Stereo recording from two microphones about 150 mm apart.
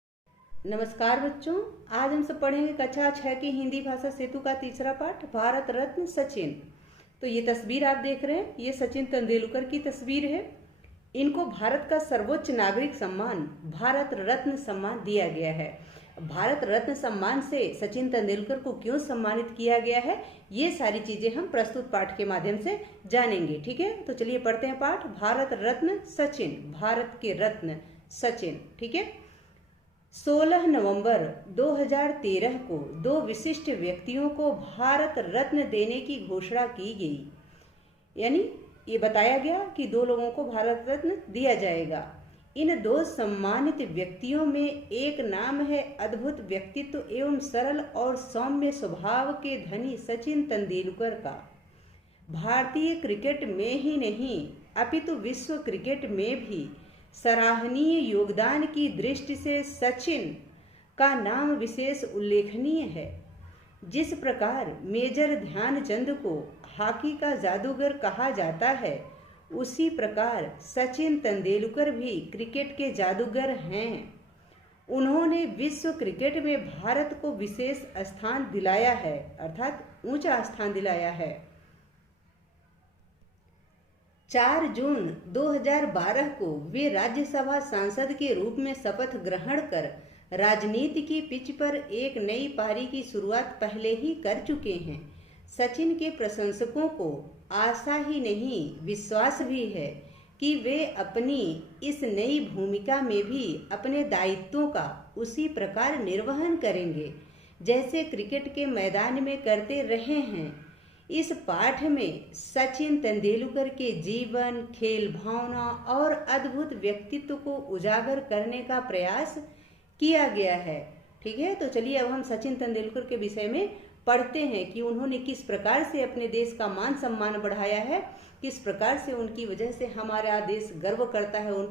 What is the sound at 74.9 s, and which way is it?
A woman's voice, 40° left (ahead or behind).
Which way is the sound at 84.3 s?
50° left (ahead or behind).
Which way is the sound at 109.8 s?
45° left (ahead or behind).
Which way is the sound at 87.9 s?
50° left (ahead or behind).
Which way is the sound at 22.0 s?
35° left (ahead or behind).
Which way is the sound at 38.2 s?
45° left (ahead or behind).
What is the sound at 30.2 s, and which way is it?
A woman's voice, 45° left (ahead or behind).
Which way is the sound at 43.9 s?
45° left (ahead or behind).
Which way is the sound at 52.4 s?
45° left (ahead or behind).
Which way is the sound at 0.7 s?
40° left (ahead or behind).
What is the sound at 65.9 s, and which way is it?
A woman's voice, 45° left (ahead or behind).